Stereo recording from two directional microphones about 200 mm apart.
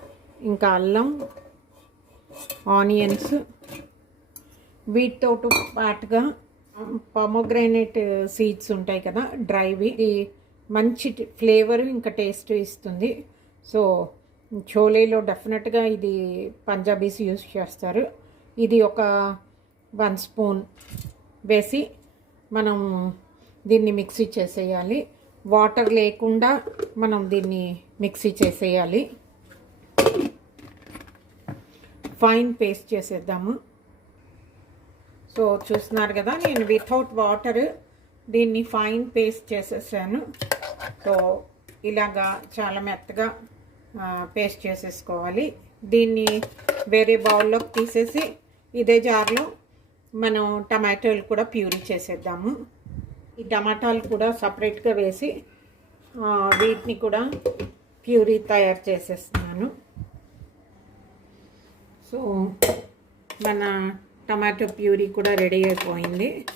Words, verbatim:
ఇంకా అల్లం, ఆనియన్స్, వీటితో పాటుగా పొమోగ్రానేట్ సీడ్స్ ఉంటాయి కదా డ్రైవి, ఇది మంచి ఫ్లేవర్ ఇంకా టేస్ట్ ఇస్తుంది. సో చోలేలో డెఫినెట్గా ఇది పంజాబీస్ యూస్ చేస్తారు. ఇది ఒక వన్ స్పూన్ వేసి మనం దీన్ని మిక్సీ చేసేయాలి. వాటర్ లేకుండా మనం దీన్ని మిక్సీ చేసేయాలి. ఫైన్ పేస్ట్ చేసేద్దాము. సో చూస్తున్నారు కదా, నేను వితౌట్ వాటర్ దీన్ని ఫైన్ పేస్ట్ చేసేసాను. సో ఇలాగా చాలా మెత్తగా పేస్ట్ చేసేసుకోవాలి. దీన్ని వేరే బౌల్లోకి తీసేసి ఇదే జార్లో మనం టమాటోలు కూడా ప్యూరీ చేసేద్దాము. ఈ టమాటాలు కూడా సపరేట్గా వేసి వీటిని కూడా ప్యూరీ తయారు చేసేస్తున్నాను. సో మన టమాటో ప్యూరీ కూడా రెడీ అయిపోయింది.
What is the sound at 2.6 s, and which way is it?
A woman's voice, 40° right (ahead or behind).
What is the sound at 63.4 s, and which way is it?
Speech, 55° right (ahead or behind).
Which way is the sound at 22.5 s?
40° right (ahead or behind).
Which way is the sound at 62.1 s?
55° right (ahead or behind).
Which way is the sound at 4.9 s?
45° right (ahead or behind).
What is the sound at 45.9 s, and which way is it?
Speech, 40° right (ahead or behind).